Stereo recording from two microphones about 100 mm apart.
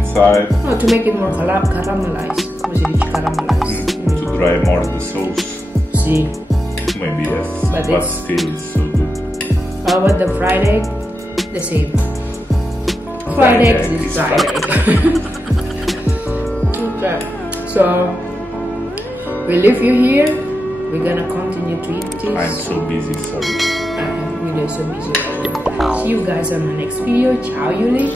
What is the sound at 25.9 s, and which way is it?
Music, 15° right (ahead or behind).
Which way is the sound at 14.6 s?
15° right (ahead or behind).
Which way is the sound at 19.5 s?
15° right (ahead or behind).